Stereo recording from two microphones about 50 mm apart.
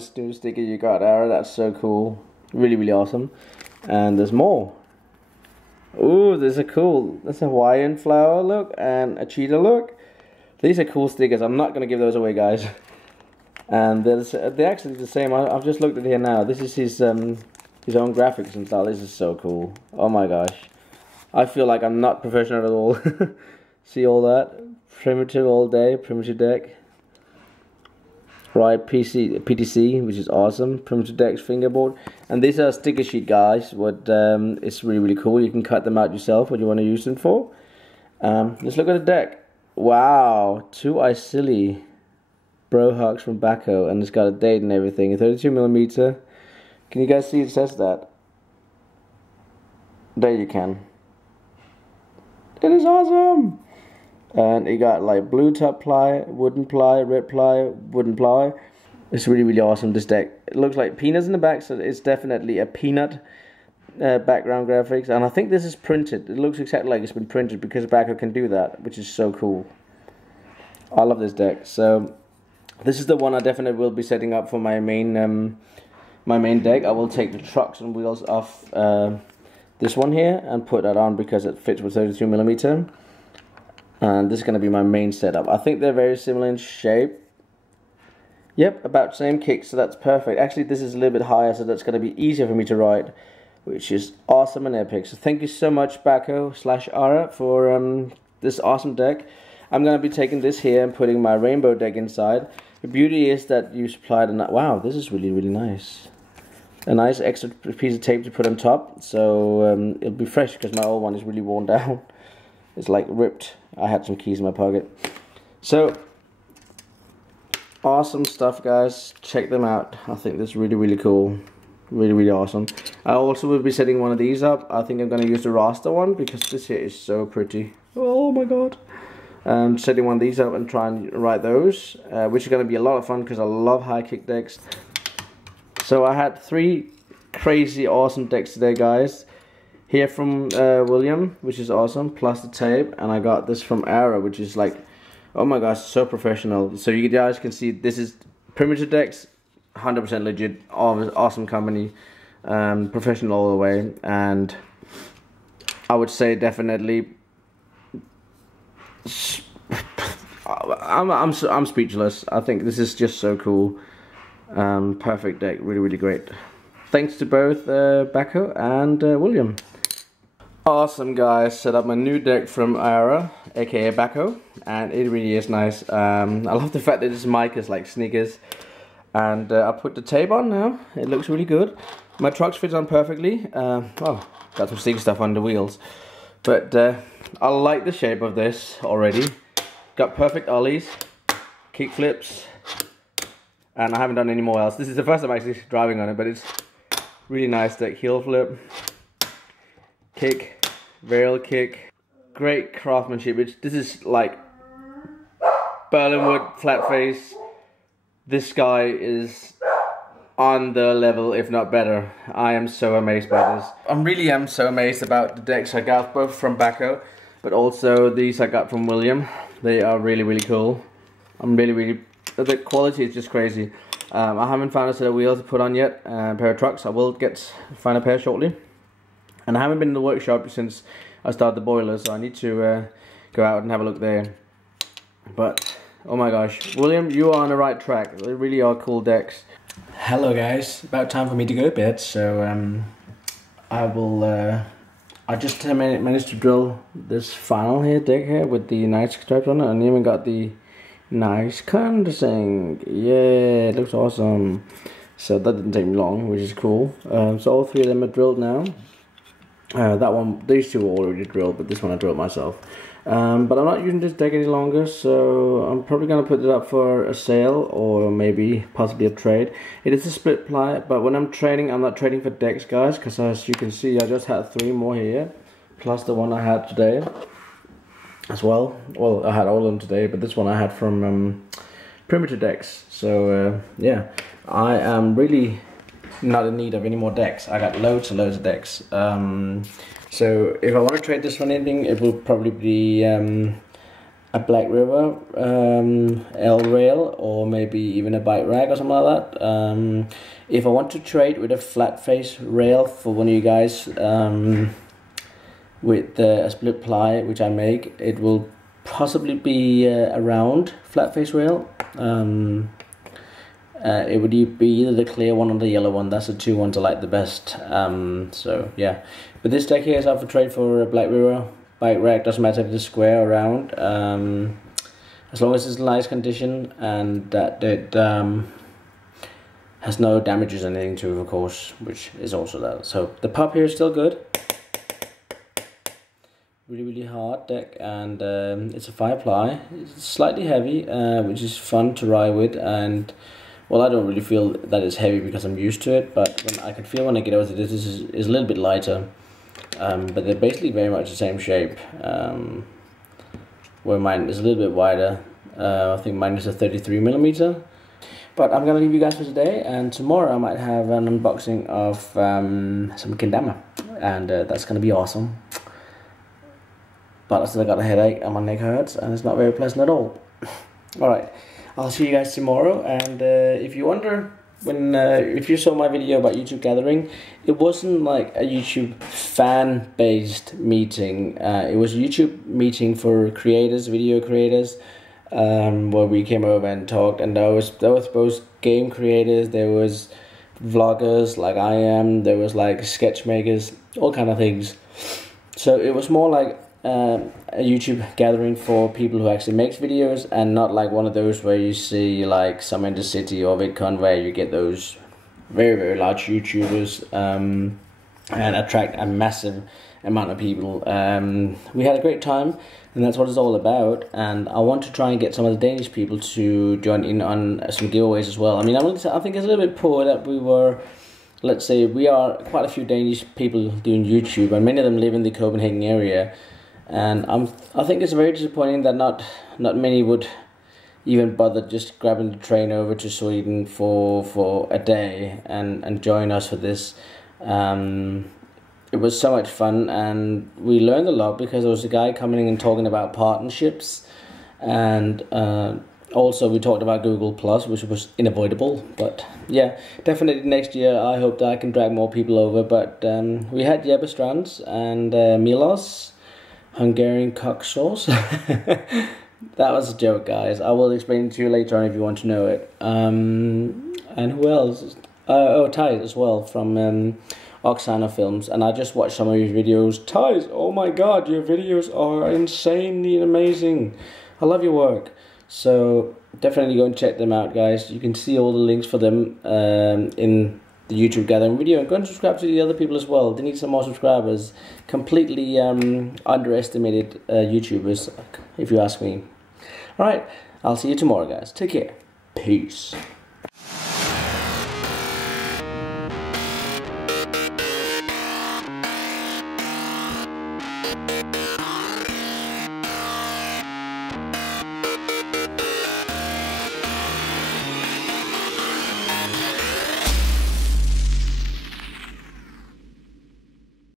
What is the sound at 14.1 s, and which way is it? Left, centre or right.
Speech, left.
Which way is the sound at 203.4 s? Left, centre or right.
Left.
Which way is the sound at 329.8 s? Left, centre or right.
Centre.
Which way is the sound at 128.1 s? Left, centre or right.
Centre.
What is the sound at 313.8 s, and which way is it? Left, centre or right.
Speech, centre.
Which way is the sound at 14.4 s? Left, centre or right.
Centre.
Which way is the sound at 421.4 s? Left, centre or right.
Centre.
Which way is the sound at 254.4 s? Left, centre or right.
Centre.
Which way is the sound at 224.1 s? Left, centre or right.
Right.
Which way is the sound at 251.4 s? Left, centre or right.
Right.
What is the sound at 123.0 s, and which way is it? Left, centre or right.
Speech, centre.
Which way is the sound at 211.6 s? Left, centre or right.
Centre.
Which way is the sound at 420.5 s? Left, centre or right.
Centre.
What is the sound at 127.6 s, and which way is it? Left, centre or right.
Speech, centre.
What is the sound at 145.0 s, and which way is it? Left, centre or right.
Speech, centre.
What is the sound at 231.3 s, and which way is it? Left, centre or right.
Speech, right.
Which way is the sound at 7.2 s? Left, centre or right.
Centre.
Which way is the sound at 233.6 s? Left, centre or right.
Right.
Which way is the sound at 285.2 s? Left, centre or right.
Right.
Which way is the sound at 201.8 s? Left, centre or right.
Left.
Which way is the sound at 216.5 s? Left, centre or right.
Centre.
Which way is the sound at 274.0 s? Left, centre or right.
Right.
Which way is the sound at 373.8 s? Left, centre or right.
Centre.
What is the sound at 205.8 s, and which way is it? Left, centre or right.
Speech, left.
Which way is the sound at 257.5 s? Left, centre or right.
Right.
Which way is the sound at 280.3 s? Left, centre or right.
Right.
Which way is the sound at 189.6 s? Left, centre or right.
Centre.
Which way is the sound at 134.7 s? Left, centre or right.
Centre.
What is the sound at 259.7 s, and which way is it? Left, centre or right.
Speech, right.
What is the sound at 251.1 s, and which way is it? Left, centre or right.
Speech, right.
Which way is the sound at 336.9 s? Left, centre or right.
Centre.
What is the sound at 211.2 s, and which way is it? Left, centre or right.
Speech, left.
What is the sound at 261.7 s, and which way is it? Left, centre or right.
Speech, right.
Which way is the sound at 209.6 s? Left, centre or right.
Left.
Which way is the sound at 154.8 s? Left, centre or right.
Centre.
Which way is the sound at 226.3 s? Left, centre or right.
Right.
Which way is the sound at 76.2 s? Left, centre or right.
Centre.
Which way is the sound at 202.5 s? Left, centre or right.
Centre.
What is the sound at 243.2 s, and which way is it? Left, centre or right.
Tick-tock, centre.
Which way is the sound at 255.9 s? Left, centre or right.
Right.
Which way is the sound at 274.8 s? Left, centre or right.
Right.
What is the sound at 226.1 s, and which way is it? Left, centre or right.
Speech, right.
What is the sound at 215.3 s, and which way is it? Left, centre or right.
Speech, centre.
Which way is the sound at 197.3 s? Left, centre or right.
Left.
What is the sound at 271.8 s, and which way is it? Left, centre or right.
Speech, right.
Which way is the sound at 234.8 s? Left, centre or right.
Centre.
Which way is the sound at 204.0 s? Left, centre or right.
Centre.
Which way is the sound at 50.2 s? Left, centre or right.
Centre.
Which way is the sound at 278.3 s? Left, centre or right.
Right.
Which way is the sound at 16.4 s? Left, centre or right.
Centre.